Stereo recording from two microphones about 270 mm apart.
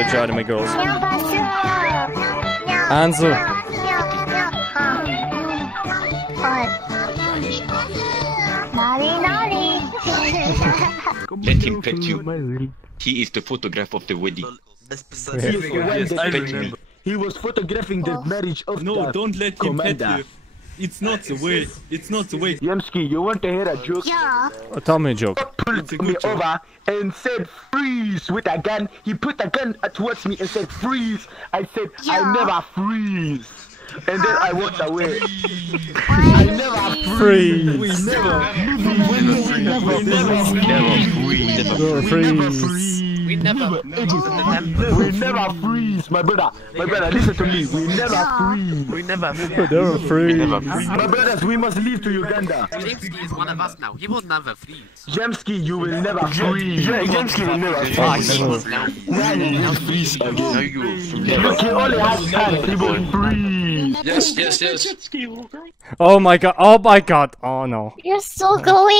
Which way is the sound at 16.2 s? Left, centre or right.
Centre.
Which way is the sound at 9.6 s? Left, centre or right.
Centre.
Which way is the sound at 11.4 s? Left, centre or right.
Right.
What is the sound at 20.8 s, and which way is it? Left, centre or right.
Speech, right.